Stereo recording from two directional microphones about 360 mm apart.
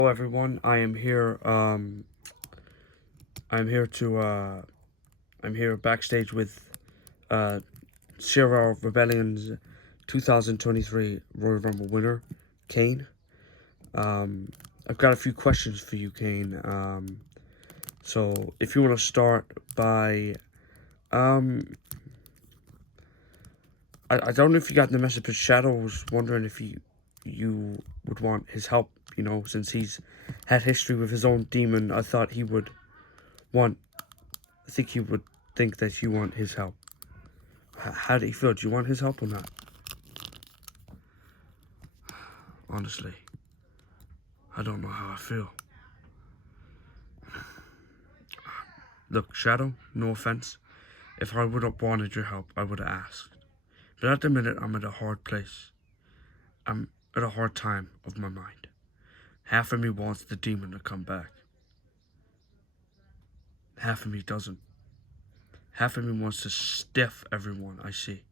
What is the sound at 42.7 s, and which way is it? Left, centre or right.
Speech, centre.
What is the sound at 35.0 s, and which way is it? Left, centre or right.
Speech, left.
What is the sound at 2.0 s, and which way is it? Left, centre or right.
Clicking, centre.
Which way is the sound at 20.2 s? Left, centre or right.
Centre.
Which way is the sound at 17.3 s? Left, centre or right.
Centre.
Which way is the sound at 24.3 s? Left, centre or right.
Left.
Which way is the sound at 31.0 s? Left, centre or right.
Left.